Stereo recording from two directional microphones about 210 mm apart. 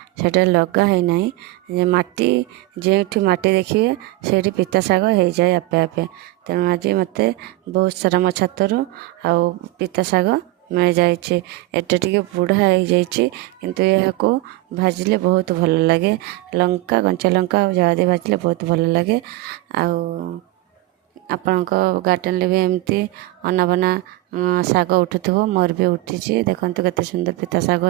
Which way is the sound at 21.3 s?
45° right (ahead or behind).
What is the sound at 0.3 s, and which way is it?
A woman's voice, 50° right (ahead or behind).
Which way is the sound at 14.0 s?
50° right (ahead or behind).